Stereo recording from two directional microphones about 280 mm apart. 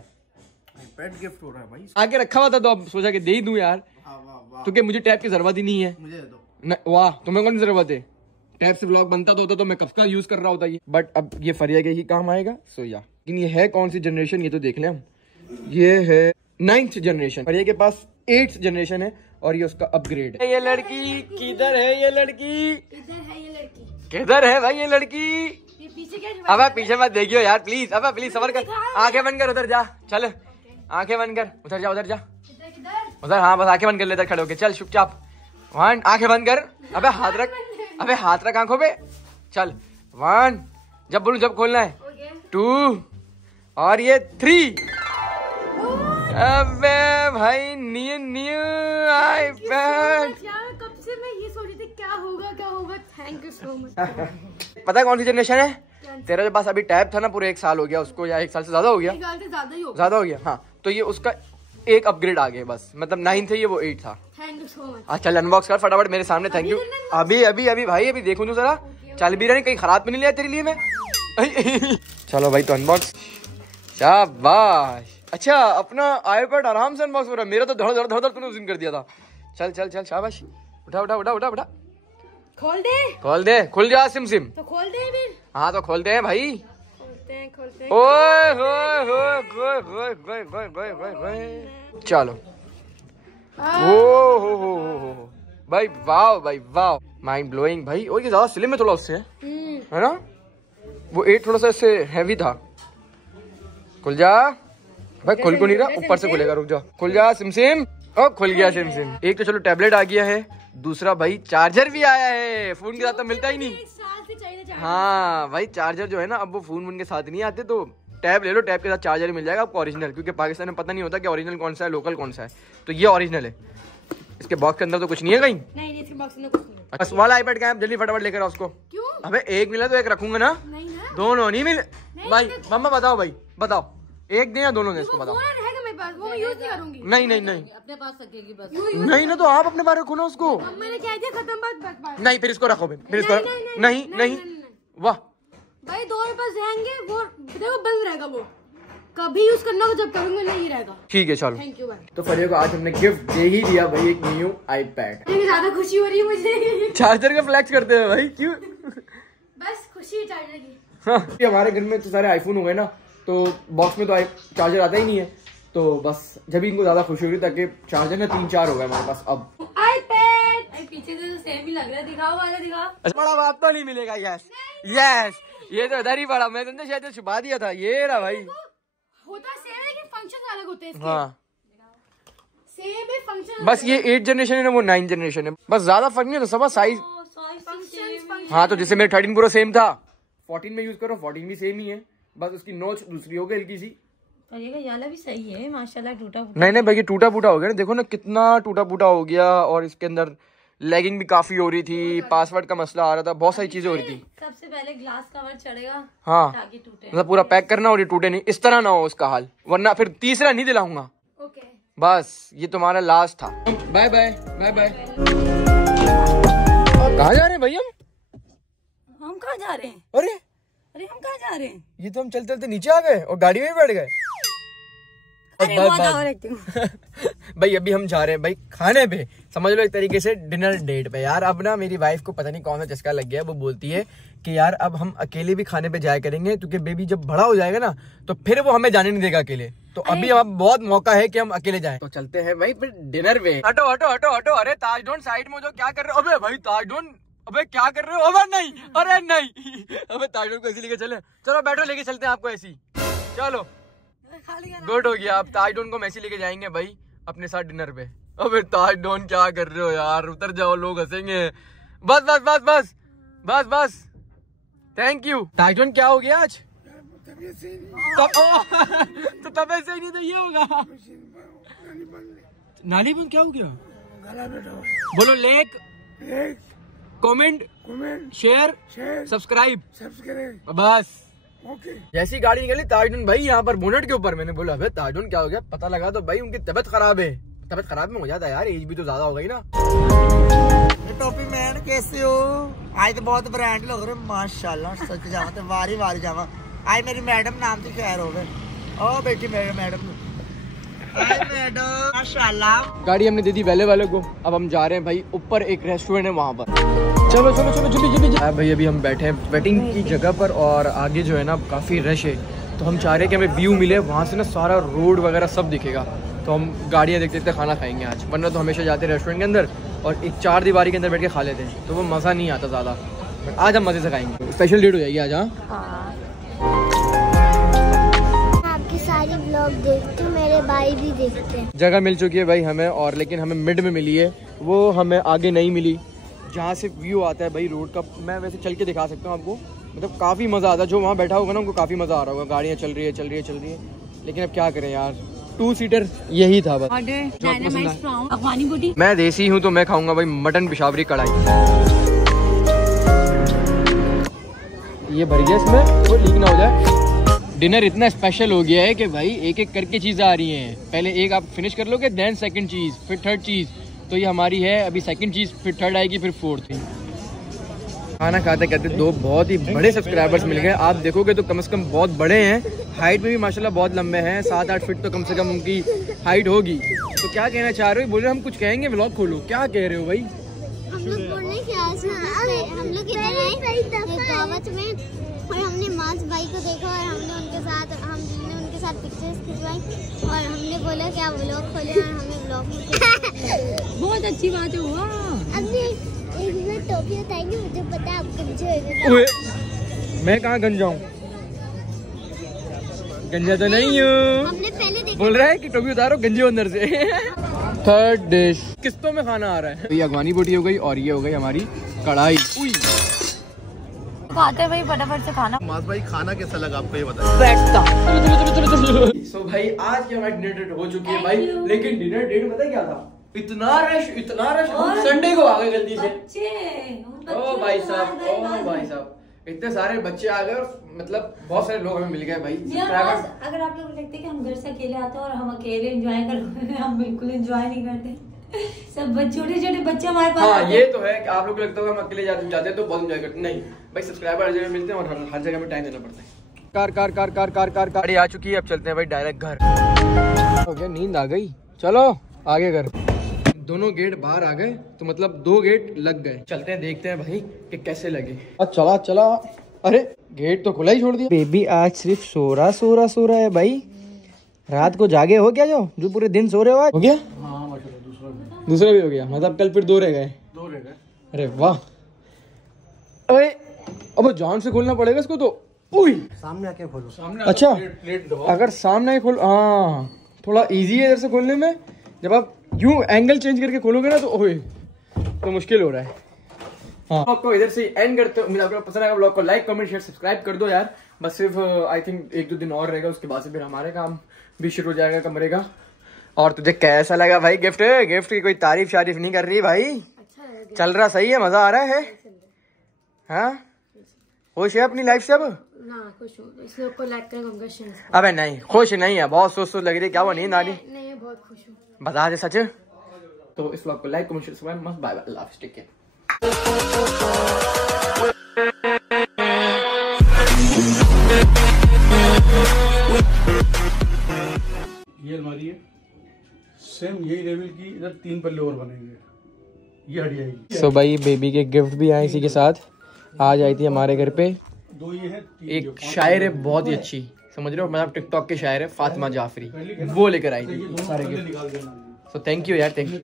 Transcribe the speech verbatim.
पेट gift हो रहा है भाई। आगे रखा हुआ था तो अब सोचा कि दे ही दूं यार। क्योंकि मुझे टैब की जरूरत ही नहीं है। मुझे दे दो। वाह, तुम्हें कौन सी जरूरत है? टैब से व्लॉग बनता तो होता तो मैं कब का यूज कर रहा होता ये। बट अब ये फरिया के ही काम आएगा। सो या लेकिन ये है कौन सी जनरेशन ये तो देख लें हम। ये है नाइन्थ जनरेशन। फरिया के पास एट्थ जनरेशन है और ये उसका अपग्रेड है। ये लड़की किधर है? ये लड़की किधर है? ये लड़की किधर है भाई? ये लड़की पीछे क्या? अब पीछे मत देखियो यार प्लीज। अब प्लीज सबर कर, आंखें बंद कर, उधर जा। चल आंखें बंद कर, उधर जा, उधर जा, उधर। हाँ बस आंखें बंद कर ले, इधर खड़े होके चल चुपचाप। वन, आंखें बंद कर। अबे हाथ रख, अबे हाथ रख आंखों पे। चल वन, जब बोलूं जब खोलना है। टू और ये थ्री। अबे भाई न्यू न्यू आईपैड। कब से मैं ये सोच रही थी क्या होगा क्या होगा। Thank you so much. पता है कौन सी जनरेशन है? तेरा जो पास अभी टैब था ना पूरे एक साल हो गया उसको, या एक साल से ज्यादा हो गया? एक साल से ज्यादा ही हो ज्यादा हो गया। हाँ तो ये उसका एक अपग्रेड आ गया बस। मतलब नाइन थे ये, वो एट था। Thank you so much. चल अनबॉक्स कर फटाफट मेरे सामने। Thank you. अभी अभी अभी भाई अभी देखूं तो जरा। चल भी रही, कहीं खराब भी नहीं लिया तेरे लिए मैं। चलो भाई तो अनबॉक्स। शाबाश। अच्छा अपना आईपैड आराम से अनबॉक्स हो रहा है। मेरा तो धड़ धड़ धड़ धड़ तूने उस दिन कर दिया था। चल चल चल शाबाश। उठा उठा उठा उठा उठा। खोल दे खोल दे खुल जा सिम सिम। तो खोल दे फिर। हाँ तो खोलते हैं भाई। खोलते हैं खोलते हैं। ओए होए होए होए होए होए होए होए होए होए। चलो। ओ हो हो हो भाई वाह भाई वाह, माइंड ब्लोइंग भाई। और ये ज्यादा स्लिम है थोड़ा उससे, है ना? वो एट थोड़ा सा इससे हैवी था। खुल जा भाई। खुल को नहीं रहा, ऊपर से खुलेगा। रुक जा। खुल जा सिम सिम। ओ खुल गया सिम सिम। एक तो चलो टैबलेट आ गया है, दूसरा भाई चार्जर भी आया है। फोन के साथ तो मिलता ही नहीं। हाँ भाई चार्जर जो है ना, अब वो फोन उनके साथ नहीं आते तो टैब ले लो, टैब के साथ चार्जर मिल जाएगा आपको ओरिजिनल। क्योंकि पाकिस्तान में पता नहीं होता कि ओरिजिनल कौन सा है लोकल कौन सा है। तो ये ओरिजिनल है। इसके बॉक्स के अंदर तो कुछ नहीं है कहीं? नहीं, इसके बॉक्स में कुछ नहीं है। बस वाला आईपैड का है, जल्दी फटाफट लेकर आओ उसको। क्यों? अबे एक मिला तो एक रखूंगा ना। नहीं ना, दोनों नहीं मिले भाई। मम्मा बताओ भाई, बताओ एक दें या दोनों दें? इसको बताओ। वो मैं यूज नहीं करूंगी। नहीं नहीं नहीं अपने पास रखेगी बस। नहीं ना तो आप अपने पास रखो ना उसको। मैंने क्या दिया, खत्म बात। नहीं फिर इसको रखो, फिर इसको नहीं नहीं। वाह भाई दो रुपए रहेंगे वो, देखो बंद रहेगा वो। कभी यूज करना हो जब करूंगा नहीं रहेगा। ठीक है चलो। थैंक यू भाई। तो फरिया को आज हमने गिफ्ट दे ही दिया भाई, एक न्यू आईपैड। ज्यादा खुशी हो रही है मुझे। चार्जर का फ्लैक्स करते हैं भाई। क्यों? बस खुशी है चार्जर की। हाँ हमारे घर में तो सारे आईफोन हो गए ना, तो बॉक्स में तो चार्जर आता ही नहीं है। तो बस जब इनको ज्यादा खुशी हो रही ताकि चार्जर ना तीन चार हो गए हमारे पास अब। आईपैड पीछे से सेम ही लग रहा है। दिखाओ वाला दिखाओ। बड़ा बात तो नहीं मिलेगा। यस यस ये तो इधर ही पड़ा। मैं तो शायद छुपा दिया था। ये रहा भाई। होता सेम है कि फंक्शन अलग होते हैं इसके। हाँ सेम है फंक्शन। बस ये एट जनरेशन है ना, वो नाइन जनरेशन है। बस ज्यादा फर्क नहीं होता, सब साइज। हाँ तो जैसे मेरे थर्टीन प्रो सेम था, फोर्टीन में यूज करो, फोर्टीन भी सेम ही है। बस उसकी नोच दूसरी हो गई हल्की सी। ये वाला भी सही है माशाल्लाह। टूटा फूटा नहीं नहीं भाई, ये टूटा फूटा हो गया ना। देखो ना कितना टूटा फूटा हो गया। और इसके अंदर लैगिंग भी काफी हो रही थी, पासवर्ड का मसला आ रहा था, बहुत सारी चीजें हो रही थी। सबसे पहले ग्लास कवर चढ़ेगा। हाँ ताकि टूटे, मतलब पूरा पैक करना और ये टूटे नहीं, इस तरह ना हो उसका हाल, वरना फिर तीसरा नहीं दिलाऊंगा। ओके बस ये तुम्हारा लास्ट था। Bye bye bye bye. कहाँ जा रहे हैं भाई हम? हम कहाँ जा रहे हैं? अरे अरे हम कहाँ जा रहे हैं? ये तो हम चलते चलते नीचे आ गए और गाड़ी में बैठ गए। भाई अभी हम जा रहे हैं भाई खाने पे, समझ लो एक तरीके से डिनर डेट पे। यार अब ना मेरी वाइफ को पता नहीं कौन सा चस्का लग गया है। वो बोलती है कि यार अब हम अकेले भी खाने पे जाया करेंगे, क्योंकि बेबी जब बड़ा हो जाएगा ना तो फिर वो हमें जाने नहीं देगा अकेले। तो अभी अब बहुत मौका है कि हम अकेले जाएं। तो चलते हैं भाई फिर डिनर पे। हटो हटो हटो हटो। अरे ताजडोन साइड में जो क्या कर रहे हो? अबे भाई ताजडोन, अबे क्या कर रहे हो? अबे नहीं, अरे नहीं। अबे ताजडोन को ऐसी लेके चले। चलो बैठो, लेके चलते हैं आपको ऐसी। चलो गुड हो गया। अब ताजडोन को हम ऐसे लेके जाएंगे भाई अपने साथ डिनर पे। अबे ताजडोन क्या कर रहे हो यार? उतर जाओ, लोग हंसेंगे। बस बस बस बस बस बस थैंक यू। ताजडोन क्या हो गया आज? तब तो तबीयत सही नहीं तो ये होगा। नाली बंद क्या हो गया? बोलो लाइक कमेंट शेयर सब्सक्राइब। बस ओके। जैसी गाड़ी निकली ताजुन भाई यहाँ पर बोनेट के ऊपर, मैंने बोला अबे ताजुन क्या हो गया, पता लगा तो भाई उनकी तबीयत खराब है। तबीयत खराब में हो जाता है यार, एज भी तो ज्यादा हो गई ना। टॉपी मैन कैसे हो? आज तो बहुत ब्रांड लग रहे माशाल्लाह, सच जावा तो वारी वारी जावा। आज मेरी मैडम नाम से खैर हो गए। ओ बेटी मेरे मैडम, मैडम माशाल्लाह। गाड़ी हमने दे दी पहले वाले को, अब हम जा रहे हैं भाई ऊपर, एक रेस्टोरेंट है वहाँ पर। चलो चलो चलो जल्दी जल्दी। भाई अभी हम बैठे हैं वेटिंग की जगह पर और आगे जो है ना काफ़ी रश है, तो हम चाह रहे हैं कि हमें व्यू मिले वहाँ से ना, सारा रोड वगैरह सब दिखेगा। तो हम गाड़ियाँ देखते देखते खाना खाएंगे आज, वरना तो हमेशा जाते हैं रेस्टोरेंट के अंदर और एक चार दीवारी के अंदर बैठ के खा लेते हैं, तो वो मज़ा नहीं आता ज़्यादा। आज हम मज़े से खाएंगे, स्पेशल डेट हो जाएगी आज। हाँ, आपकी सारी ब्लॉग देखती हूँ, मेरे भाई भी देखते हैं। जगह मिल चुकी है भाई हमें, और लेकिन हमें मिड में मिली है, वो हमें आगे नहीं मिली जहाँ से व्यू आता है भाई रोड का। मैं वैसे चल के दिखा सकता हूँ आपको, मतलब काफ़ी मज़ा आता है। जो वहाँ बैठा होगा ना उनको काफ़ी मज़ा आ रहा होगा, गाड़ियाँ चल रही है चल रही है चल रही है। लेकिन अब क्या करें यार, टू सीटर यही था बस। मैं देसी हूँ तो मैं खाऊंगा भाई मटन पिशावरी कढ़ाई। ये भर गया, इसमें वो लीक ना हो जाए। डिनर इतना स्पेशल हो गया है कि भाई एक एक करके चीज़ें आ रही हैं। पहले एक आप फिनिश कर लोगे, देन सेकंड चीज़, फिर थर्ड चीज़। तो ये हमारी है अभी सेकंड चीज़, फिर थर्ड आएगी, फिर फोर्थ। खाना खाते खाते दो बहुत ही बड़े सब्सक्राइबर्स मिल गए। आप देखोगे तो कम से कम बहुत बड़े हैं, हाइट में भी माशाल्लाह बहुत लंबे हैं, सात आठ फीट तो कम से कम उनकी हाइट होगी। तो क्या कहना चाह रहे हो? बोल रहे हम कुछ कहेंगे, व्लॉग खोलो। क्या कह रहे हो भाई? हम लोग बोलने क्या, हम लोग दावत में और हमने माज भाई को देखा और हमने उनके साथ हमने उनके साथ पिक्चर्स खिंचवाई और हमने बोला कि आप व्लॉग खोले और हमें व्लॉग में बहुत अच्छी बात है। हुआ एक मिनट टॉपी बताएंगे, मुझे पता है आप गंजे हो। मैं कहाँ गंजा हूँ? गंजा तो नहीं हूँ। हमने पहले देखा। बोल रहा है कि टोपी उतारो गंजे अंदर से। थर्ड डिश किस्तों में खाना आ रहा है। ये अगवानी बोटी हो गई और ये हो गई हमारी कढ़ाई। खाते हैं भाई फटाफट से खाना। मास भाई खाना कैसा लगा आपको ये बताइए। सो भाई आज की हमारी डिनर डेट हो चुकी है भाई, लेकिन डिनर डेट पता क्या था? इतना रश इतना रश संडे को आ गए जल्दी से। ओ भाई साहब, ओ भाई साहब, इतने सारे बच्चे आ गए और मतलब बहुत सारे लोग हमें मिल गए भाई। अगर आप लोग लगते कि हम घर से अकेले आते हैं और हम अकेले एंजॉय करते हैं, हम बिल्कुल एंजॉय नहीं करते। सब छोटे छोटे बच्चे हमारे पास। हाँ ये तो है कि आप लोग को लगता है हम अकेले जाते जाते तो बहुत एंजॉय करते। नहीं भाई, सब्सक्राइबर हर जगह मिलते हैं और हर जगह में टाइम देना पड़ता है। Car car car car car car गाड़ी आ चुकी है, अब चलते हैं भाई डायरेक्ट घर। हो गया, नींद आ गई, चलो आगे घर। दोनों गेट बाहर आ गए तो मतलब दो गेट लग गए। चलते हैं देखते हैं भाई कि कैसे लगे। चला चला, अरे गेट तो खुला ही छोड़ दिया। बेबी आज सिर्फ सो रहा सो रहा सो रहा है भाई। रात को जागे हो क्या जो जो पूरे दिन सो रहे हो? आज हो गया? हाँ दूसरा दूसरा भी हो गया, मतलब कल फिर दो रह गए। दो रह गए। अरे वाह, अरे अब जान से खोलना पड़ेगा इसको तो। सामने आके खोलो। सामने अच्छा प्लेट, प्लेट अगर सामने खोल, हाँ थोड़ा इजी है इधर से खोलने में। जब आप यूं एंगल चेंज करके खोलोगे ना तो ओए तो मुश्किल हो रहा है। हाँ आपको इधर से एंड करते हो। मुझे आपको पसंद आएगा ब्लॉग को लाइक कमेंट शेयर सब्सक्राइब कर दो यार। बस सिर्फ आई थिंक एक दो दिन और रहेगा, उसके बाद से फिर हमारे काम भी शुरू हो जाएगा कमरे का। और तुझे कैसा लगा भाई गिफ्ट? गिफ्ट की कोई तारीफ शारीफ नहीं कर रही भाई? अच्छा चल रहा सही है, मजा आ रहा है? हाँ खुश है अपनी लाइफ से अब? ना खुश हूँ, इसलिए ऊपर लाइक करें। अबे नहीं खुश नहीं है, बहुत सोच सोच लग रही है। क्या वो नींद आ रही? नहीं बहुत खुश हूँ, बता दे सच। तो इस व्लॉग को लाइक कमेंट शेयर सब्सक्राइब मस्त। बाय बाय, अल्लाह हाफिज़, टेक केयर। ये अलमारी है सेम यही लेवल की, इधर तीन पल्ले और बनेंगे, ये हट जाएगी। सो भाई बेबी के गिफ्ट भी आए इसी के साथ। आज आई थी हमारे घर पे दो ये है, एक शायर है बहुत ही अच्छी, समझ रहे हो, मतलब टिकटॉक के शायर है फातिमा जाफरी, वो लेकर आई थी सारे गिफ्ट। सो थैंक यू यार, थैंक यू।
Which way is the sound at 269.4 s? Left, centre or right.
Centre.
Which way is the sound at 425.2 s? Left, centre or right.
Centre.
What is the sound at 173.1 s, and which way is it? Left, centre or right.
A man's voice, centre.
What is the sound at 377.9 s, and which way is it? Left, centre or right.
Speech, centre.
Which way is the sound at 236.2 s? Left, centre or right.
Centre.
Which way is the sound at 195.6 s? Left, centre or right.
Left.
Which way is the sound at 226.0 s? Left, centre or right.
Centre.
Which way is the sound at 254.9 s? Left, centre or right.
Centre.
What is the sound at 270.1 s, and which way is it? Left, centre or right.
Speech, right.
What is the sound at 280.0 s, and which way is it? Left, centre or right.
Speech, centre.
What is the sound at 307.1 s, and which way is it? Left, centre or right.
A man's voice, centre.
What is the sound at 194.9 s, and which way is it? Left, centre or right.
A woman's voice, left.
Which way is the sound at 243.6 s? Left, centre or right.
Centre.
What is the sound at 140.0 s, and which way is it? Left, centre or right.
Speech, centre.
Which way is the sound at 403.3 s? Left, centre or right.
Centre.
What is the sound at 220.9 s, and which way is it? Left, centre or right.
Speech, left.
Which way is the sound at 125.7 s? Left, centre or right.
Left.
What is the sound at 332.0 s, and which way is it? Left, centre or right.
A man's voice, centre.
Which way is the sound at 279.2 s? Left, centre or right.
Centre.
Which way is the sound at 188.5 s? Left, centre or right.
Centre.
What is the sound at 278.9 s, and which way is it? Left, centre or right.
Speech, centre.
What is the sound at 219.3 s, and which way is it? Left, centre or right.
Speech, centre.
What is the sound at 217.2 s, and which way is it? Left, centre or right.
Speech, centre.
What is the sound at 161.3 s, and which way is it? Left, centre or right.
Speech, centre.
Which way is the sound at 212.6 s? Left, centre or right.
Centre.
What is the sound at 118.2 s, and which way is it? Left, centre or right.
A man's voice, centre.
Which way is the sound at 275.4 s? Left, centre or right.
Right.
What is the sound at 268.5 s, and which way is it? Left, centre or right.
Speech, centre.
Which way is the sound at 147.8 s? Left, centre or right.
Centre.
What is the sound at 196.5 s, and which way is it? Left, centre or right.
Speech, centre.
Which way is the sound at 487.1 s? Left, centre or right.
Centre.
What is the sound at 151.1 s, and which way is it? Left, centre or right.
Speech, centre.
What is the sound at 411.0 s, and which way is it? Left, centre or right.
Clink, centre.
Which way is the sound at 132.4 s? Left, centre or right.
Centre.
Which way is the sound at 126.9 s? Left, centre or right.
Centre.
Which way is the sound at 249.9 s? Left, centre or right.
Centre.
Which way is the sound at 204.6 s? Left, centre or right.
Left.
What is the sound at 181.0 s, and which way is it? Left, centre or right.
Speech, centre.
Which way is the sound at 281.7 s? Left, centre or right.
Centre.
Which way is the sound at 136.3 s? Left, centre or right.
Left.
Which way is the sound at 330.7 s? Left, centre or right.
Centre.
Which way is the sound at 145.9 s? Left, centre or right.
Centre.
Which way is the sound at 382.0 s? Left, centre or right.
Centre.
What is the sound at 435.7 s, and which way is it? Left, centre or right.
A woman's voice, centre.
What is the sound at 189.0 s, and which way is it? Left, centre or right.
Speech, centre.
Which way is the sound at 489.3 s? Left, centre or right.
Centre.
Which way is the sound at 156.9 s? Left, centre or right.
Centre.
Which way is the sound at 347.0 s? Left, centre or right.
Centre.